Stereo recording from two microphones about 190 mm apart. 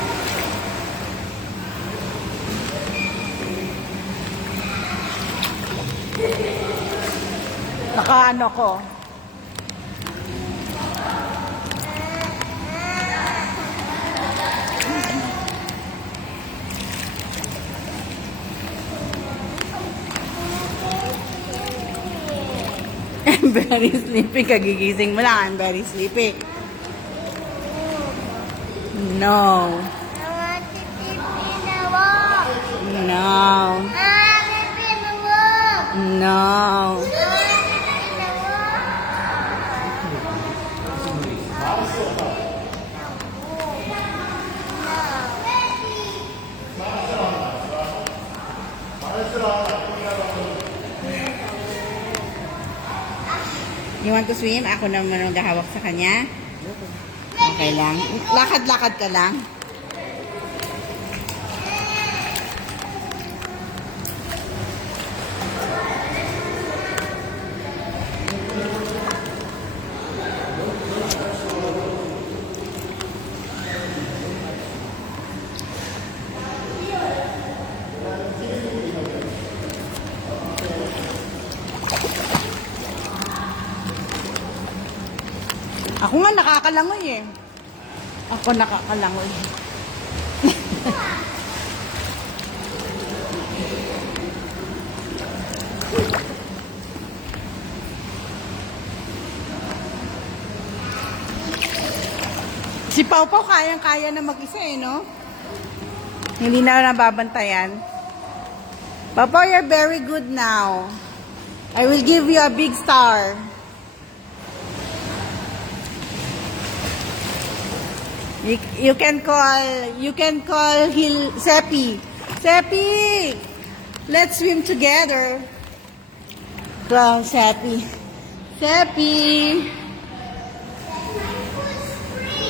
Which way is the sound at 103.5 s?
25° left (ahead or behind).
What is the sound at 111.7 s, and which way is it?
A woman's voice, 20° left (ahead or behind).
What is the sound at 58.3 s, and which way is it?
A woman's voice, 40° left (ahead or behind).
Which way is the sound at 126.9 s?
15° left (ahead or behind).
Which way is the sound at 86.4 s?
40° left (ahead or behind).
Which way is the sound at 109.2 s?
10° left (ahead or behind).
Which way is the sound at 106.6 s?
10° left (ahead or behind).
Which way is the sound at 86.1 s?
30° left (ahead or behind).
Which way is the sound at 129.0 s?
10° left (ahead or behind).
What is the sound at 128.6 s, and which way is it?
A woman's voice, 20° left (ahead or behind).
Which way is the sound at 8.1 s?
35° left (ahead or behind).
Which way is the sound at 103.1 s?
50° left (ahead or behind).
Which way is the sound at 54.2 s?
45° left (ahead or behind).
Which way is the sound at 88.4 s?
30° left (ahead or behind).